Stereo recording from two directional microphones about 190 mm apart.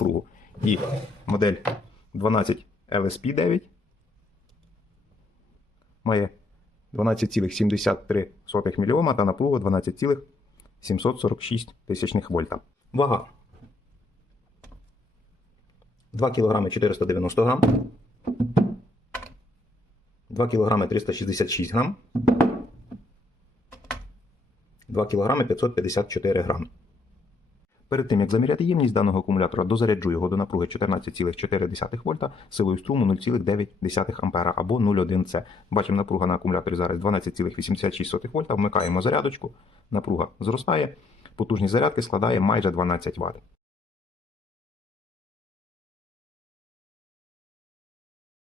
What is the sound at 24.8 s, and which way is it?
Speech, 20° left (ahead or behind).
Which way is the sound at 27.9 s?
20° left (ahead or behind).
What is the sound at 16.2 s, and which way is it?
Speech, 20° left (ahead or behind).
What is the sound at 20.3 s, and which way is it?
Speech, 20° left (ahead or behind).